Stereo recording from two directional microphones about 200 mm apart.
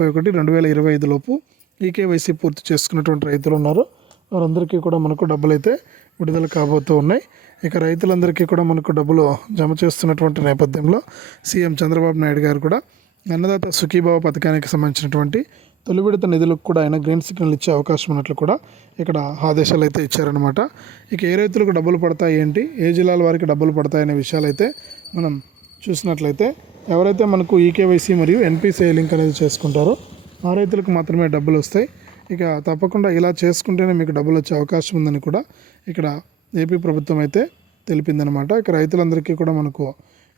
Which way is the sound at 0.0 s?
55° right (ahead or behind).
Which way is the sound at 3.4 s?
30° right (ahead or behind).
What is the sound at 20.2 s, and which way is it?
Speech, 60° right (ahead or behind).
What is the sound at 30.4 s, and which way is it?
Speech, 40° right (ahead or behind).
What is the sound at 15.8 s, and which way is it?
Speech, 25° right (ahead or behind).